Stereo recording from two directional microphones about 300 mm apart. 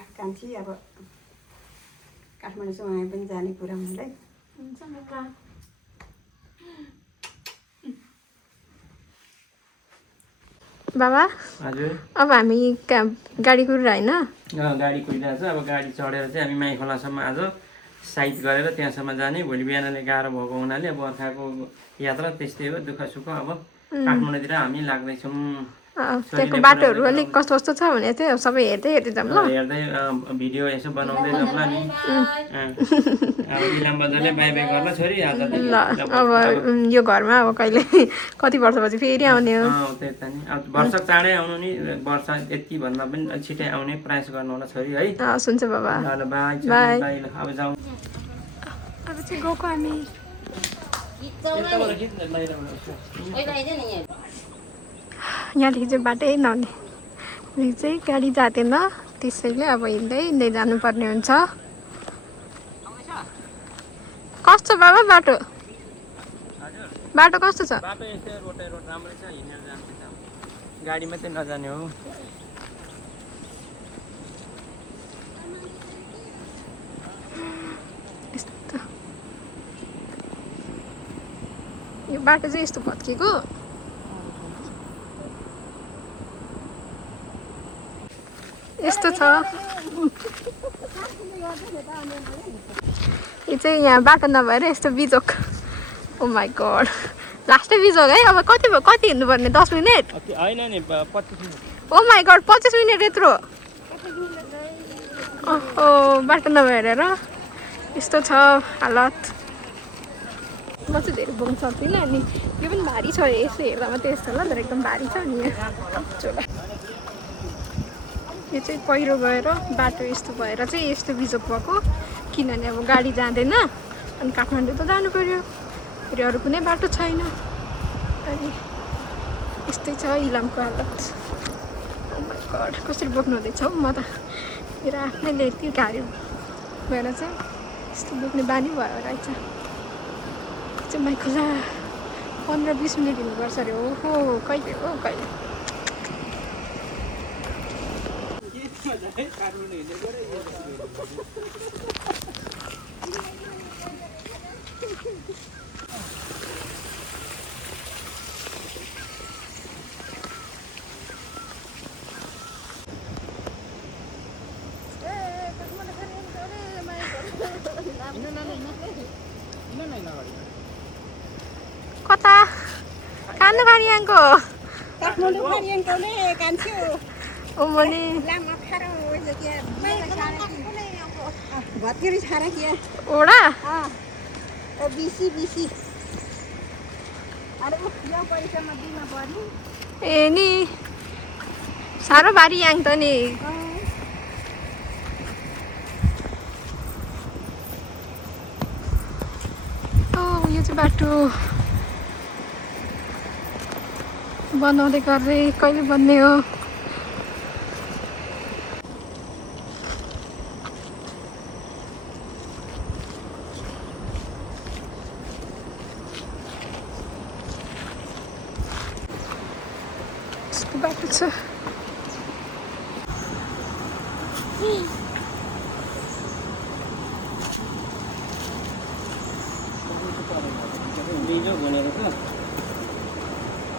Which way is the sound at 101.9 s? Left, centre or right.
Centre.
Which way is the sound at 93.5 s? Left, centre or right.
Centre.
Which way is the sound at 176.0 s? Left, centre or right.
Left.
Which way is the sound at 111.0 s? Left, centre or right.
Centre.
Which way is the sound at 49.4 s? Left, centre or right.
Centre.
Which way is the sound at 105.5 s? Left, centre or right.
Centre.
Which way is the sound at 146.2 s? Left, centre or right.
Left.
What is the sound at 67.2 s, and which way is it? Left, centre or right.
Speech, centre.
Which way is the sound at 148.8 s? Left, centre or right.
Right.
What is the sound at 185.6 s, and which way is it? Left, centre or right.
Speech, centre.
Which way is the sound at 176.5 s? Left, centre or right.
Centre.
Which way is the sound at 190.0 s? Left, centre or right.
Centre.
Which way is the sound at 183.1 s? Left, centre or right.
Centre.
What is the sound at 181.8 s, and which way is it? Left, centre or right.
Speech, right.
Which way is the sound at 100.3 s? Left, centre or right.
Right.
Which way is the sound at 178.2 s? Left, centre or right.
Left.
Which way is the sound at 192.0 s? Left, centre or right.
Centre.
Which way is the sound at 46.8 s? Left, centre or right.
Centre.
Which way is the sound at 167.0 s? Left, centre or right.
Centre.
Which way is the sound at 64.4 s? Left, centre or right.
Centre.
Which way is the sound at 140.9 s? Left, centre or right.
Centre.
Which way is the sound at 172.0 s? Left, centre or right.
Centre.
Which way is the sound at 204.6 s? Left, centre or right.
Centre.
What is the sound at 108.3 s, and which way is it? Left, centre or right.
Speech, centre.